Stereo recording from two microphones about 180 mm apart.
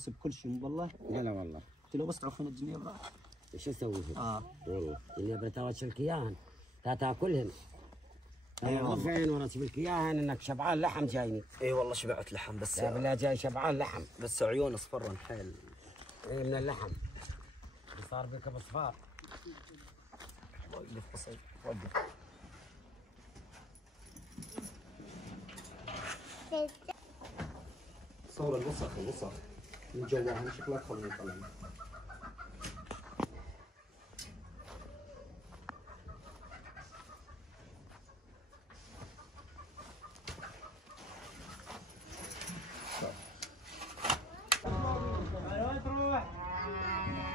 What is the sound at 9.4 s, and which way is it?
Speech, 5° right (ahead or behind).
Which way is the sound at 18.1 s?
30° left (ahead or behind).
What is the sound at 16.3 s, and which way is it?
Speech, 25° left (ahead or behind).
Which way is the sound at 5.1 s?
40° right (ahead or behind).